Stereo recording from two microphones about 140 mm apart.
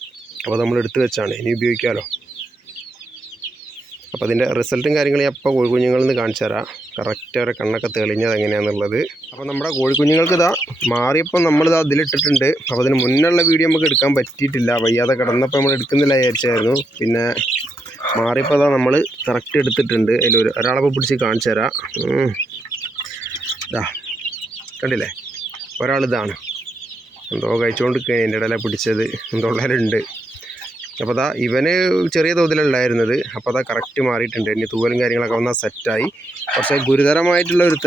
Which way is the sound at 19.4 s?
10° left (ahead or behind).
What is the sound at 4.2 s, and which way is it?
Speech, 5° right (ahead or behind).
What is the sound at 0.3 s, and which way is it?
Speech, centre (ahead or behind).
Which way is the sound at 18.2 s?
5° left (ahead or behind).